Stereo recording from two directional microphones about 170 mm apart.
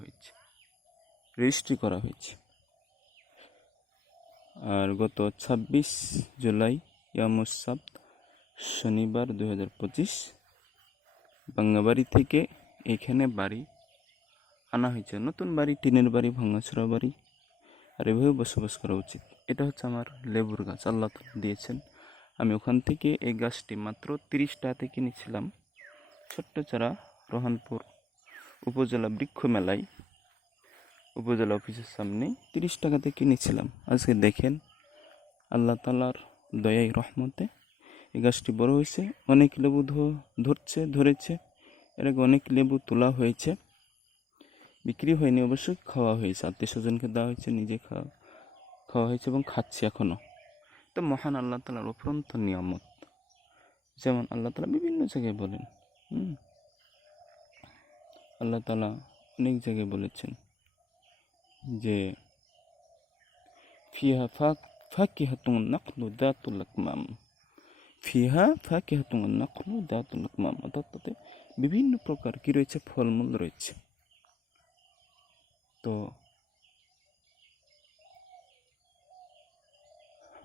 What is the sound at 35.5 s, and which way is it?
Speech, 45° left (ahead or behind).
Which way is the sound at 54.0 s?
25° left (ahead or behind).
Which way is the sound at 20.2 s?
20° left (ahead or behind).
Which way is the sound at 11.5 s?
40° left (ahead or behind).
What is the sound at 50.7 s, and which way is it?
Speech, 5° left (ahead or behind).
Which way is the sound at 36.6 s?
50° left (ahead or behind).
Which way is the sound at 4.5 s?
45° left (ahead or behind).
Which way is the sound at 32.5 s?
35° left (ahead or behind).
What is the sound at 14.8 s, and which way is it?
Speech, 10° left (ahead or behind).